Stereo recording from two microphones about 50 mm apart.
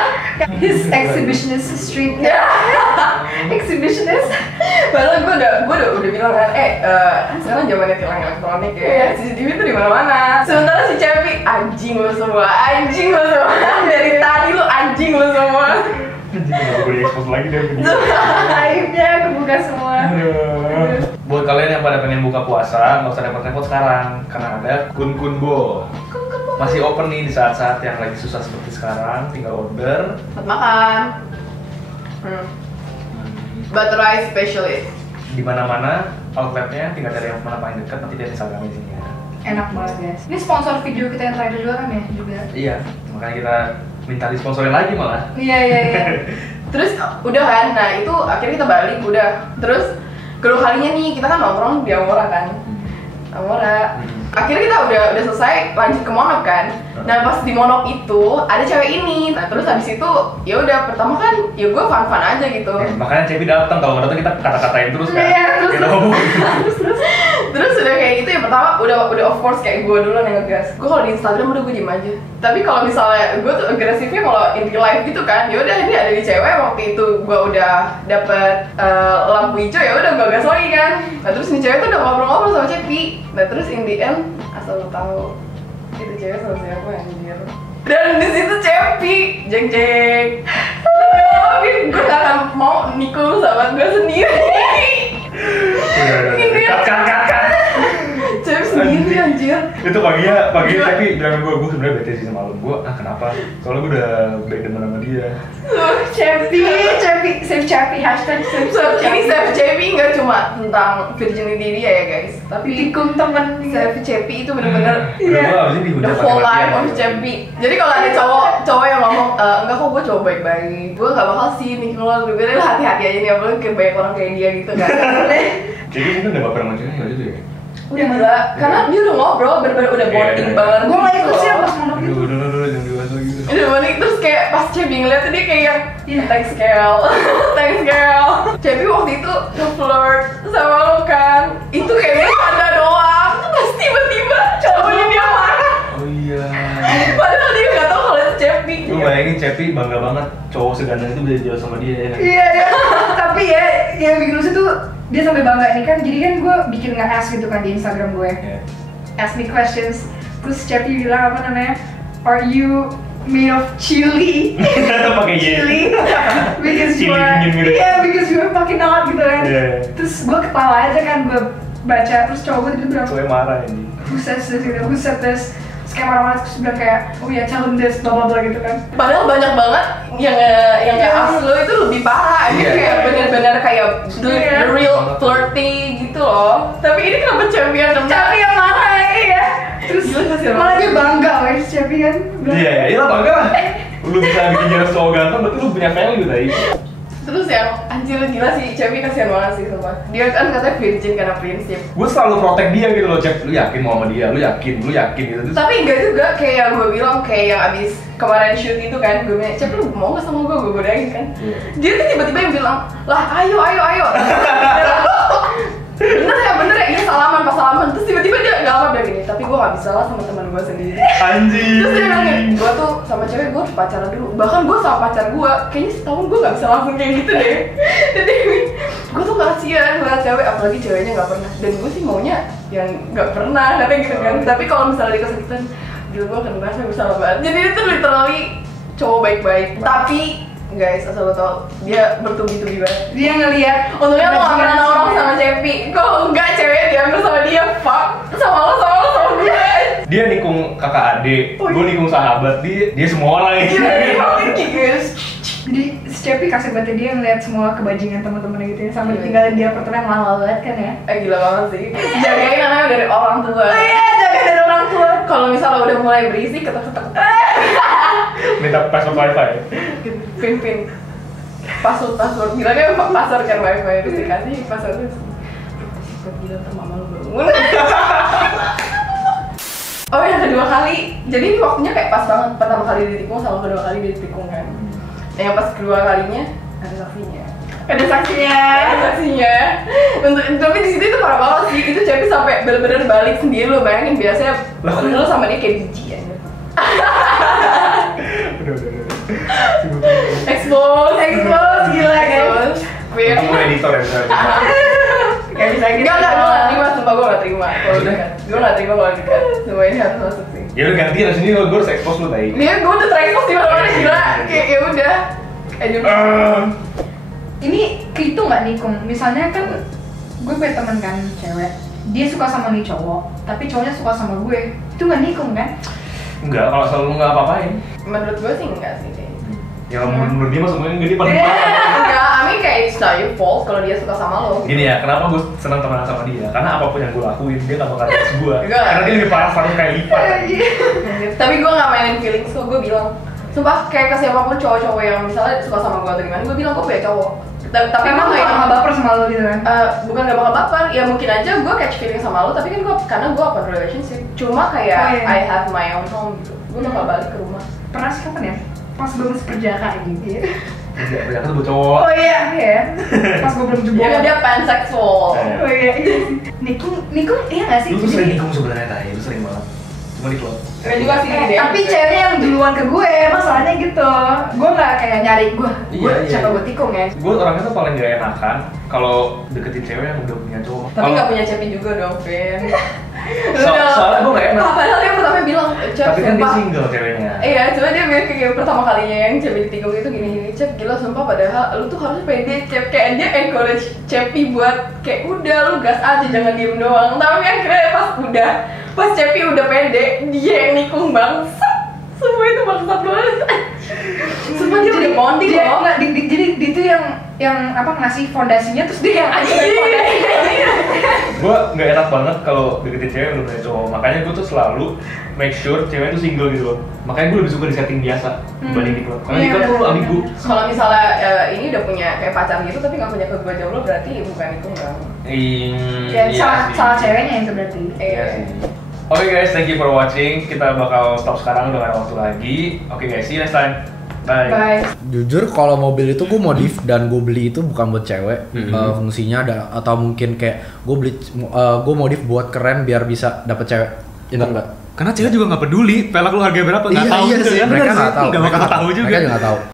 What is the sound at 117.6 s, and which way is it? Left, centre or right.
A woman's voice, centre.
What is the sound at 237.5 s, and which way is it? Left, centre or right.
A woman's voice, centre.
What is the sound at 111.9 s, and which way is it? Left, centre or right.
A woman's voice, centre.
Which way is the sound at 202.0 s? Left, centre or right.
Centre.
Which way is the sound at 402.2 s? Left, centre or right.
Centre.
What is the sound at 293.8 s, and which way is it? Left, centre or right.
A woman's voice, centre.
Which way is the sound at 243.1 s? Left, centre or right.
Centre.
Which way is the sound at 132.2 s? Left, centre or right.
Centre.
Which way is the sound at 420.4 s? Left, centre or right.
Centre.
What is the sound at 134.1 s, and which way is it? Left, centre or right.
A woman's voice, centre.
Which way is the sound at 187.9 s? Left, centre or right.
Centre.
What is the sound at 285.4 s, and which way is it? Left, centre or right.
A woman's voice, centre.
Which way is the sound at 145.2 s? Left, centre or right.
Centre.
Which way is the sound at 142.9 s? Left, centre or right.
Centre.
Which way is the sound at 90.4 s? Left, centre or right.
Centre.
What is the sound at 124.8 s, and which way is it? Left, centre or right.
A woman's voice, centre.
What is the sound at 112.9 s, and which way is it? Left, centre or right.
A woman's voice, centre.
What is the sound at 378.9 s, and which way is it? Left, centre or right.
A woman's voice, centre.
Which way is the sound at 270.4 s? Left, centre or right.
Centre.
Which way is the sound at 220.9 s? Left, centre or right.
Centre.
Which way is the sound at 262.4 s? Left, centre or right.
Centre.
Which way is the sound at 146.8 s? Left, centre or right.
Centre.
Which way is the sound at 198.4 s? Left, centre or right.
Centre.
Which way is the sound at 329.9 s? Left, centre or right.
Centre.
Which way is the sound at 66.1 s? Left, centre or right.
Centre.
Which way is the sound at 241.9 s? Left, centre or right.
Centre.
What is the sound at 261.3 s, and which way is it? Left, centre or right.
A woman's voice, centre.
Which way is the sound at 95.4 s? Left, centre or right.
Centre.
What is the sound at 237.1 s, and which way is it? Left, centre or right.
Speech, centre.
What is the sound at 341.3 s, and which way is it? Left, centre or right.
A woman's voice, centre.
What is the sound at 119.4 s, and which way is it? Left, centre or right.
A woman's voice, centre.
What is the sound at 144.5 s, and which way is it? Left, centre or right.
Chuckle, centre.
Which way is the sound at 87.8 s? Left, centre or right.
Centre.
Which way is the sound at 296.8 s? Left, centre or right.
Centre.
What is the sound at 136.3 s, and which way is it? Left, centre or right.
A woman's voice, centre.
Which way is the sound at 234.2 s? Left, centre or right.
Centre.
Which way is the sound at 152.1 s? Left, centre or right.
Centre.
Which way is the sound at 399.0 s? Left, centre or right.
Centre.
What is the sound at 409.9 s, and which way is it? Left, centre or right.
Chuckle, centre.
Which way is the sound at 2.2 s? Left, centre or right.
Centre.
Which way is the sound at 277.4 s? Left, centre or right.
Centre.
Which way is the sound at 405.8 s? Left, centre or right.
Centre.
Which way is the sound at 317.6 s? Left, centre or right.
Centre.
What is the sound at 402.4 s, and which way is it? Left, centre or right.
Chuckle, centre.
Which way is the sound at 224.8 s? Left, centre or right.
Centre.